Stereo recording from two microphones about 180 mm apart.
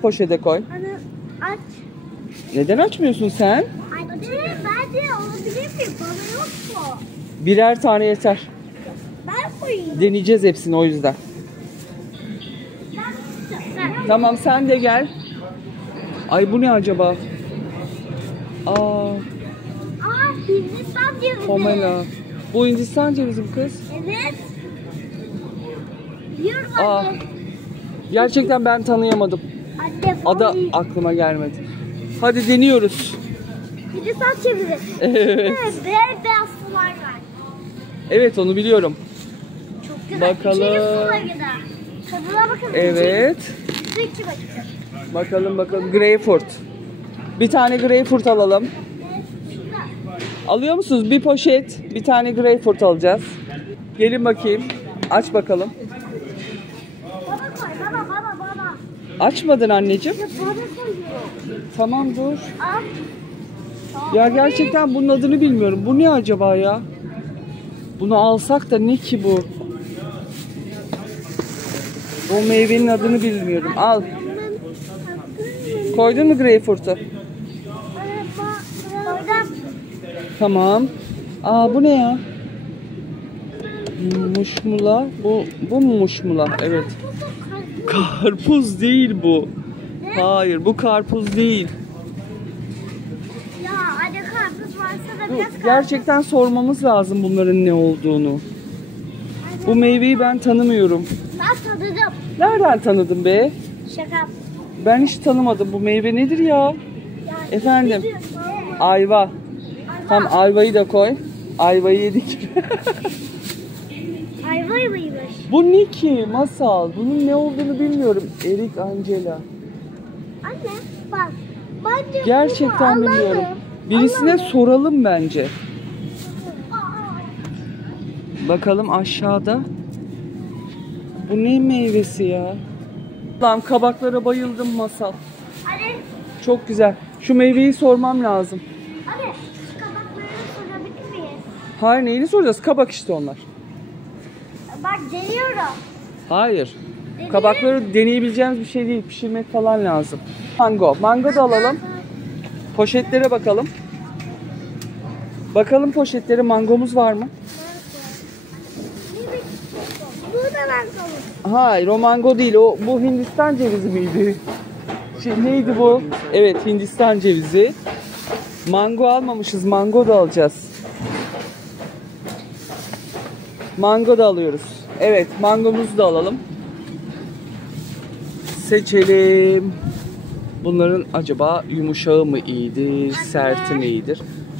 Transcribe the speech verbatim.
Poşete koy. Anne aç. Neden açmıyorsun sen? Anne ben de alabilir miyim? Bana yok mu? Birer tane yeter. Ben koyayım. Deneyeceğiz hepsini o yüzden. Ben, tamam sen de gel. Ay bu ne acaba? Aa. Aa Hindistan cevizi. Pamela. Bu Hindistan cevizi mi kız? Evet. Yiyorum anne. Gerçekten ben tanıyamadım. Anne, adı aklıma gelmedi. Hadi deniyoruz. Hindistan cevizi. Evet. Evet, beyaz sular var. Evet onu biliyorum. Çok güzel. Bakalım. Tadına bakalım. Evet. İçi, bakalım bakalım. Greyfurt. Bir tane greyfurt alalım. Alıyor musunuz? Bir poşet, bir tane greyfurt alacağız. Gelin bakayım. Aç bakalım. Bana koy, bana, bana, bana. Açmadın anneciğim. Ya bana koyuyor. Tamam dur. Al. Ya gerçekten bunun adını bilmiyorum. Bu ne acaba ya? Bunu alsak da ne ki bu? O meyvenin adını bilmiyorum. Al. Koydun mu greyfurtu? Tamam. Aa bu ne ya? Muşmula. Bu bu mu muşmula? Evet. Karpuz değil bu. Hayır, bu karpuz değil. Ya hadi karpuz varsa da biraz karpuz. Gerçekten sormamız lazım bunların ne olduğunu. Bu meyveyi ben tanımıyorum. Ben tanıdım. Nereden tanıdın be? Şaka. Ben hiç tanımadım. Bu meyve nedir ya? Ya efendim? Ayva. Ayva. Tam ayvayı da koy. Ayvayı yedik. Ayva ayvaymış. Bu ne ki? Masal. Bunun ne olduğunu bilmiyorum. Erik Angela. Anne bak. Bence gerçekten bilmiyorum. Birisine alalım. Soralım bence. Bakalım aşağıda. Bu ne meyvesi ya? Lan kabaklara bayıldım Masal. Anne. Çok güzel. Şu meyveyi sormam lazım. Anne, şu kabakları sorabilir miyiz? Hayır, neyini soracağız? Kabak işte onlar. Bak deniyorum. Hayır. Deniyorum. Kabakları deneyebileceğimiz bir şey değil. Pişirmek falan lazım. Mango. Mango da alalım. Poşetlere bakalım. Bakalım poşetlere mangomuz var mı? Hayır, o mango değil. O bu Hindistan cevizi miydi? Şey, neydi bu? Evet, Hindistan cevizi. Mango almamışız. Mango da alacağız. Mango da alıyoruz. Evet, mangomuzu da alalım. Seçelim. Bunların acaba yumuşağı mı iyidir, serti mi iyidir?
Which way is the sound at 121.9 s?
25° left (ahead or behind).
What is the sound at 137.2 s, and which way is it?
Speech, 5° right (ahead or behind).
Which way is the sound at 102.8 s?
20° left (ahead or behind).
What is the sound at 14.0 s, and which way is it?
Speech, 30° left (ahead or behind).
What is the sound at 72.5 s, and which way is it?
Speech, 10° left (ahead or behind).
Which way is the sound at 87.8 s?
40° left (ahead or behind).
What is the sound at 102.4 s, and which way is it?
Speech, 5° right (ahead or behind).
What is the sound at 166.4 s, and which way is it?
Speech, 25° left (ahead or behind).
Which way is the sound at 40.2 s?
40° left (ahead or behind).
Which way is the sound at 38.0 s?
25° left (ahead or behind).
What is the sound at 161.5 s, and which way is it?
Speech, 25° left (ahead or behind).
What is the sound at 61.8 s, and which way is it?
Speech, 40° left (ahead or behind).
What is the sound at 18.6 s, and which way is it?
Speech, 40° left (ahead or behind).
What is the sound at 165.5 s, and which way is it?
Speech, 10° left (ahead or behind).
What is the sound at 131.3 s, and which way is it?
Speech, 40° left (ahead or behind).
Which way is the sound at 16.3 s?
35° left (ahead or behind).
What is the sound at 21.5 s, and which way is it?
Speech, 35° left (ahead or behind).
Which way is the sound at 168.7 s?
35° left (ahead or behind).